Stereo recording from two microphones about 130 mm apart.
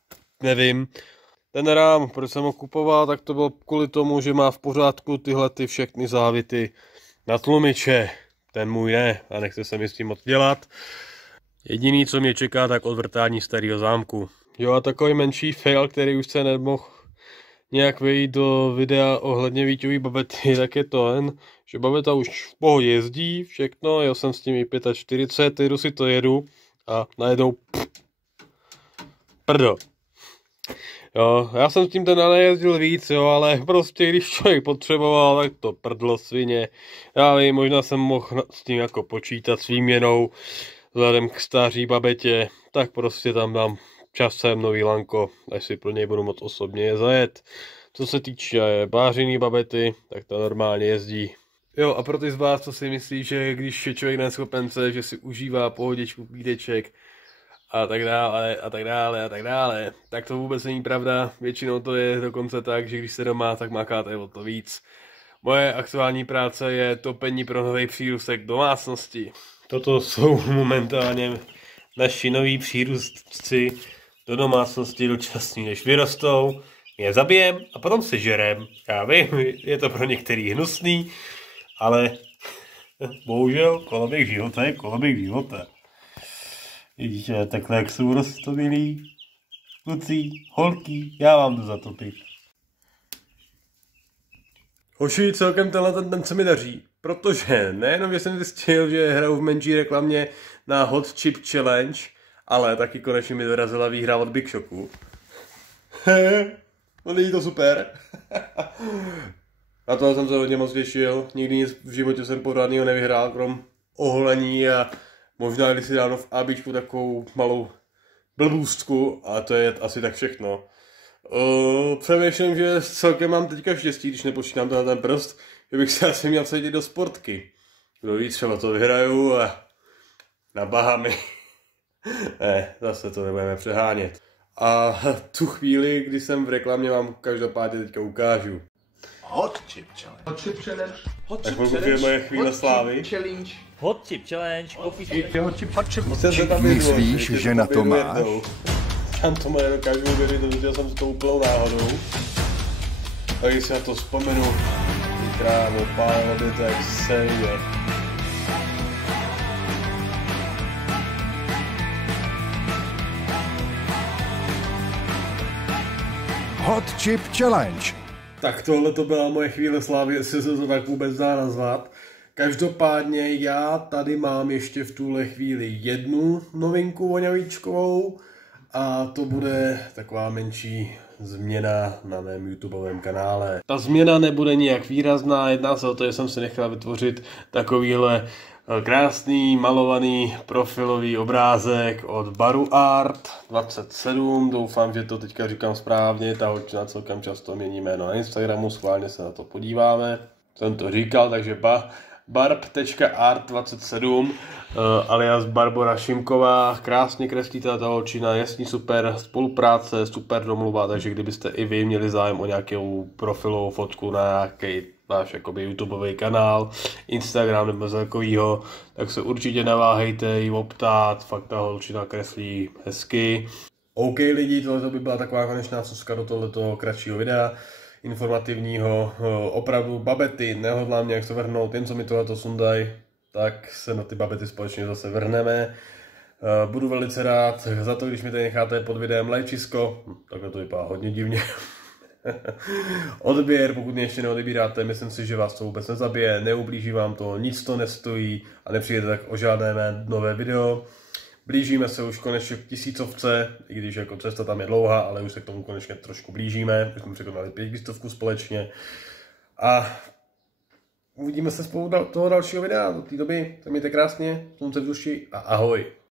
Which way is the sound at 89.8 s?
Centre (ahead or behind).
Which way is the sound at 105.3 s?
35° right (ahead or behind).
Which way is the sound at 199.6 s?
30° right (ahead or behind).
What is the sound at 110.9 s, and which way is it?
Speech, 25° right (ahead or behind).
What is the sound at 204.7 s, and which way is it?
Speech, 10° right (ahead or behind).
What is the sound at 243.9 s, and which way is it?
Speech, 25° right (ahead or behind).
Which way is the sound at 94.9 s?
20° right (ahead or behind).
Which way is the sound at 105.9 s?
35° right (ahead or behind).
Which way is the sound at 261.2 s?
25° right (ahead or behind).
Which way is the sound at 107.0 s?
30° right (ahead or behind).